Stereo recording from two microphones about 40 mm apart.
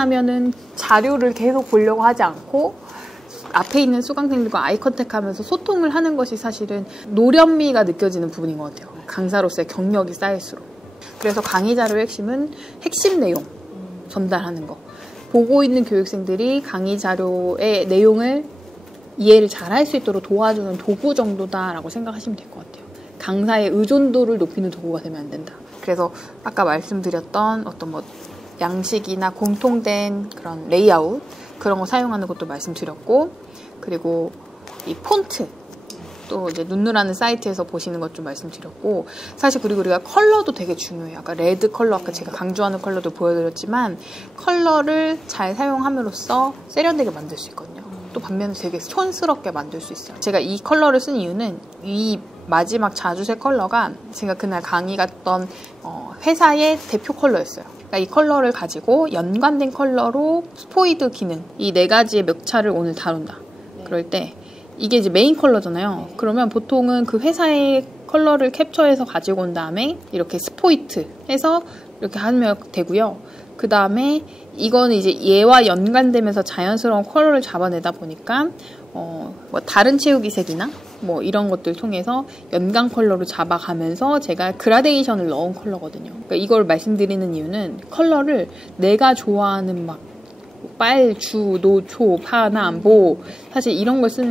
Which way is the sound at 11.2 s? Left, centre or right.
Centre.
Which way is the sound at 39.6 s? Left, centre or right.
Centre.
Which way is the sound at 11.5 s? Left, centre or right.
Centre.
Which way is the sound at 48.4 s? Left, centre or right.
Centre.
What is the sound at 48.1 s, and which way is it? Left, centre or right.
Speech, centre.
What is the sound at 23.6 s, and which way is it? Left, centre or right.
A woman's voice, centre.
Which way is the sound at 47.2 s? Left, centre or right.
Centre.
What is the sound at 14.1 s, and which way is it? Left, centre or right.
A woman's voice, centre.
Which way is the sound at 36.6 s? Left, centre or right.
Centre.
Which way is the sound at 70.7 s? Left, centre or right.
Centre.